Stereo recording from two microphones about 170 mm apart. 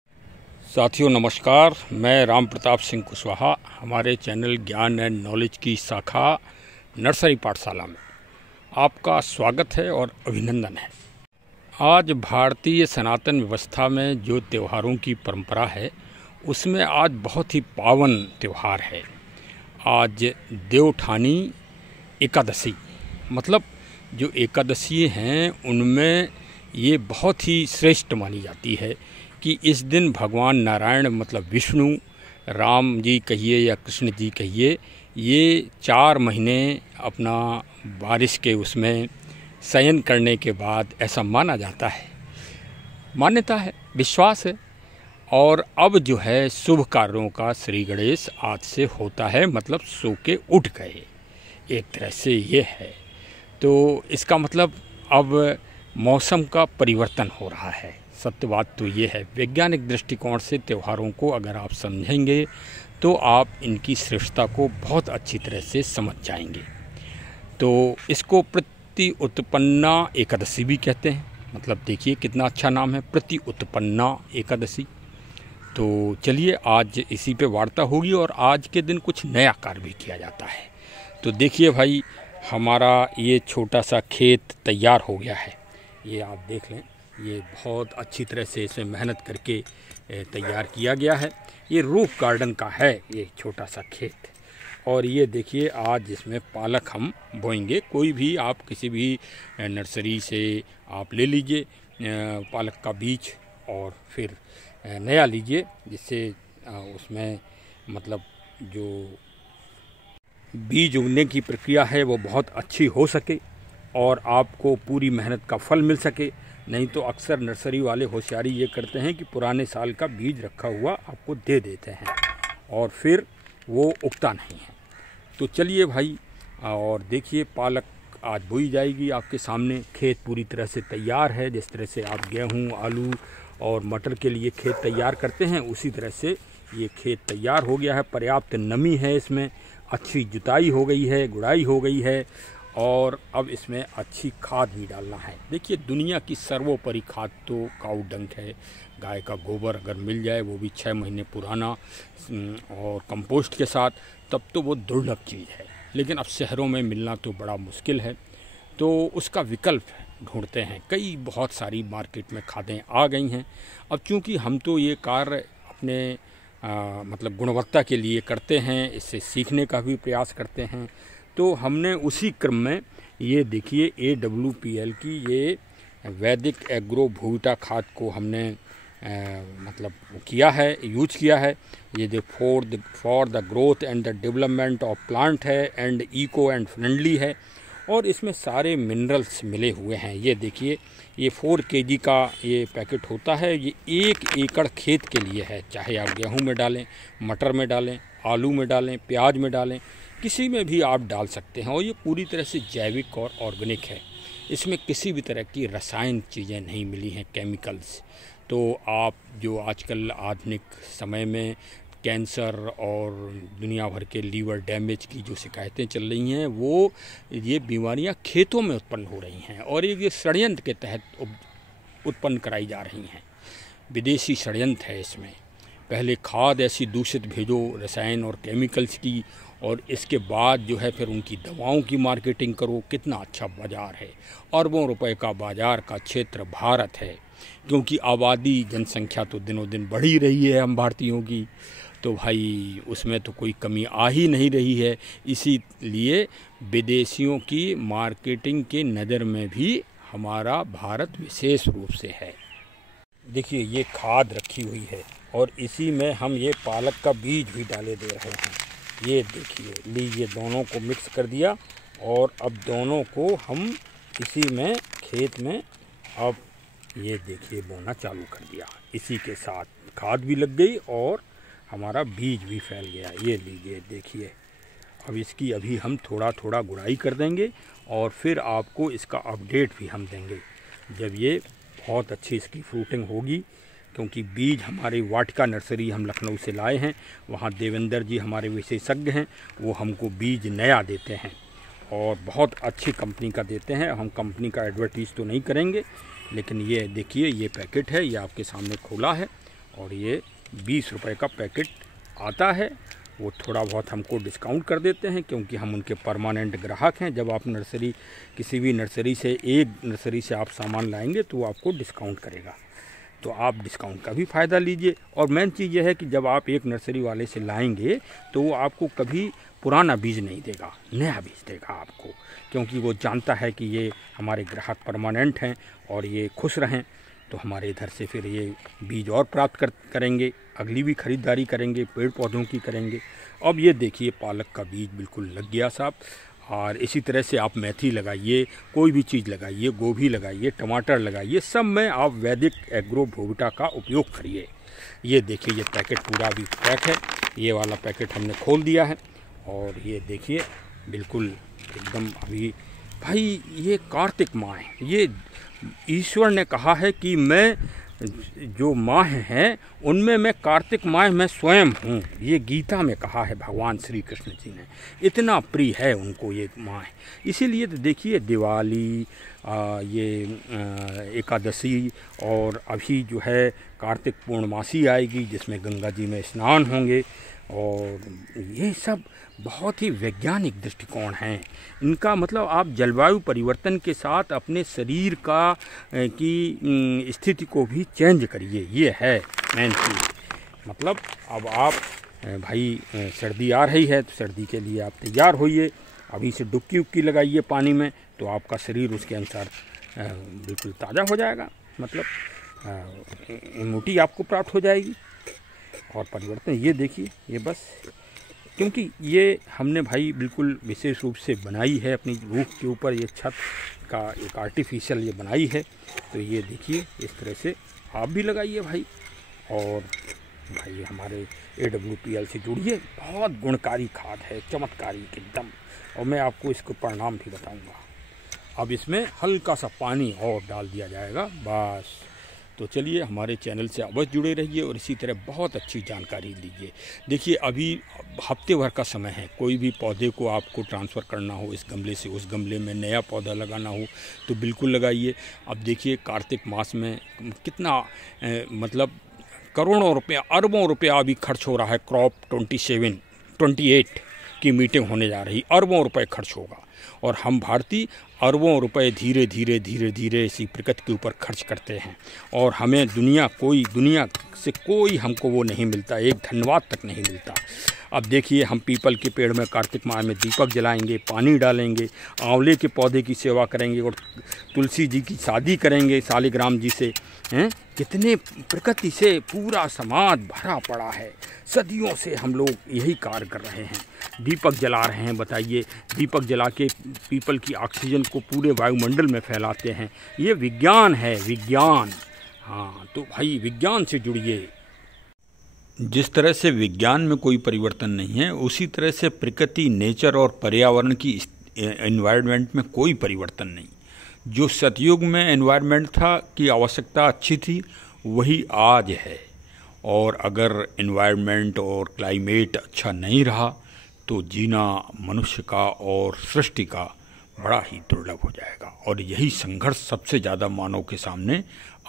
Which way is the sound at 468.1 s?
Centre (ahead or behind).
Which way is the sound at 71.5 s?
10° right (ahead or behind).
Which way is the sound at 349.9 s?
10° left (ahead or behind).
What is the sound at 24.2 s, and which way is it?
Speech, 5° right (ahead or behind).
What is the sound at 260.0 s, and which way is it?
Speech, 10° right (ahead or behind).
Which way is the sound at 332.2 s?
5° right (ahead or behind).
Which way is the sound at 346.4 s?
10° left (ahead or behind).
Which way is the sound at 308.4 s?
5° left (ahead or behind).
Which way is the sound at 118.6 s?
10° right (ahead or behind).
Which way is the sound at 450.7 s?
5° right (ahead or behind).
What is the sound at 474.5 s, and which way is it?
Speech, centre (ahead or behind).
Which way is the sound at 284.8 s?
Centre (ahead or behind).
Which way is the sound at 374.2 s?
Centre (ahead or behind).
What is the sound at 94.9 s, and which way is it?
Speech, 10° right (ahead or behind).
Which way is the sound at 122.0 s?
15° left (ahead or behind).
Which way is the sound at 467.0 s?
25° left (ahead or behind).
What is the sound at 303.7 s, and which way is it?
Speech, 15° right (ahead or behind).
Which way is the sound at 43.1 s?
5° right (ahead or behind).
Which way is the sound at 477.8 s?
5° right (ahead or behind).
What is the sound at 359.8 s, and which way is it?
Speech, 5° left (ahead or behind).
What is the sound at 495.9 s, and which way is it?
Speech, 10° right (ahead or behind).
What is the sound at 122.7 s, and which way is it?
Speech, 15° right (ahead or behind).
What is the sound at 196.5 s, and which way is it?
Speech, centre (ahead or behind).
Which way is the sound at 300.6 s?
Centre (ahead or behind).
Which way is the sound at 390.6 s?
10° right (ahead or behind).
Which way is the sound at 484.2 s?
10° right (ahead or behind).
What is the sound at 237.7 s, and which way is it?
Speech, 5° right (ahead or behind).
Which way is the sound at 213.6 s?
5° right (ahead or behind).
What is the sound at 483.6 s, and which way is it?
Speech, 10° left (ahead or behind).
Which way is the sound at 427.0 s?
10° right (ahead or behind).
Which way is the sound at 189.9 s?
Centre (ahead or behind).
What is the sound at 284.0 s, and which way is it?
Speech, centre (ahead or behind).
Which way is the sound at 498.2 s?
5° right (ahead or behind).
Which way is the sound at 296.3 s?
Centre (ahead or behind).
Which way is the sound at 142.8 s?
10° right (ahead or behind).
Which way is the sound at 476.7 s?
10° left (ahead or behind).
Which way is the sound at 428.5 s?
10° right (ahead or behind).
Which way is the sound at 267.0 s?
15° right (ahead or behind).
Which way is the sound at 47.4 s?
5° right (ahead or behind).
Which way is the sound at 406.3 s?
15° right (ahead or behind).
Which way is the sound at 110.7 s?
5° right (ahead or behind).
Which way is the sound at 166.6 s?
10° right (ahead or behind).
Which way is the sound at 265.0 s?
10° right (ahead or behind).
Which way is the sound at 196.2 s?
10° left (ahead or behind).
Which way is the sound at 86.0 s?
10° right (ahead or behind).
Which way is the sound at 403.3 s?
10° right (ahead or behind).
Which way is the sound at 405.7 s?
20° right (ahead or behind).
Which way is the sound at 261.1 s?
10° right (ahead or behind).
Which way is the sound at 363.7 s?
Centre (ahead or behind).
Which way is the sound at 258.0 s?
15° left (ahead or behind).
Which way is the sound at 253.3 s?
10° right (ahead or behind).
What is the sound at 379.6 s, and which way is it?
Speech, 10° right (ahead or behind).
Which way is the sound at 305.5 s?
5° left (ahead or behind).